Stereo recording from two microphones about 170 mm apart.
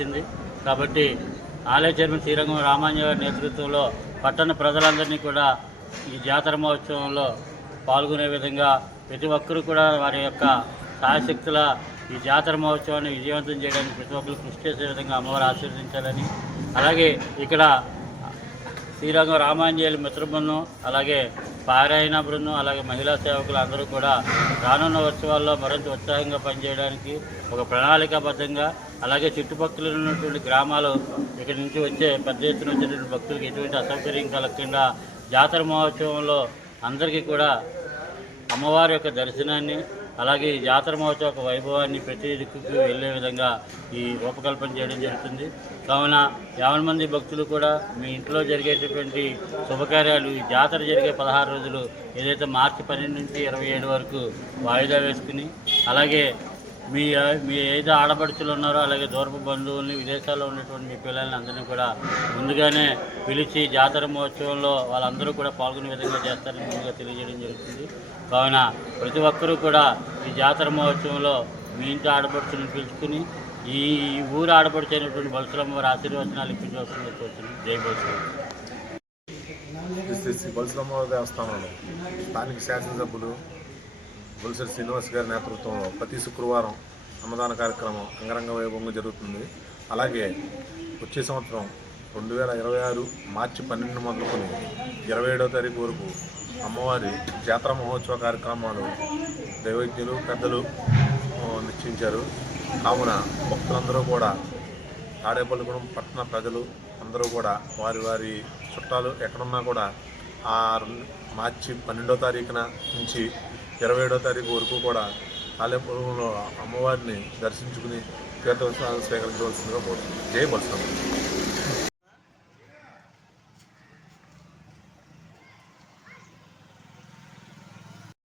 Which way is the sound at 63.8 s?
5° right (ahead or behind).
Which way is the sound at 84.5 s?
10° right (ahead or behind).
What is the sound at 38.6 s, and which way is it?
A man's voice, 5° right (ahead or behind).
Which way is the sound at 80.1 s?
10° right (ahead or behind).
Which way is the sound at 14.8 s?
5° right (ahead or behind).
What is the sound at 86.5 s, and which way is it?
A man's voice, 5° right (ahead or behind).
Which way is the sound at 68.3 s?
5° right (ahead or behind).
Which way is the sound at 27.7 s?
5° right (ahead or behind).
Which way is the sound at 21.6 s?
5° right (ahead or behind).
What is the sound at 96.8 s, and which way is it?
A man's voice, 5° right (ahead or behind).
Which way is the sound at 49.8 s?
Centre (ahead or behind).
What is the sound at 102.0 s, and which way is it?
A man's voice, 5° right (ahead or behind).